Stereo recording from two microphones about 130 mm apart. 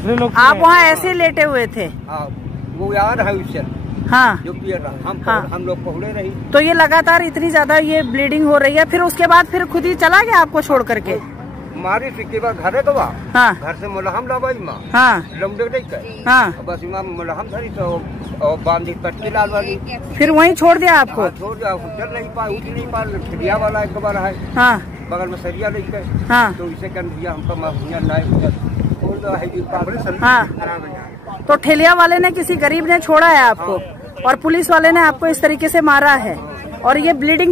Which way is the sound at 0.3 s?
5° right (ahead or behind).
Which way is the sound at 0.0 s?
20° right (ahead or behind).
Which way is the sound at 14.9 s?
20° right (ahead or behind).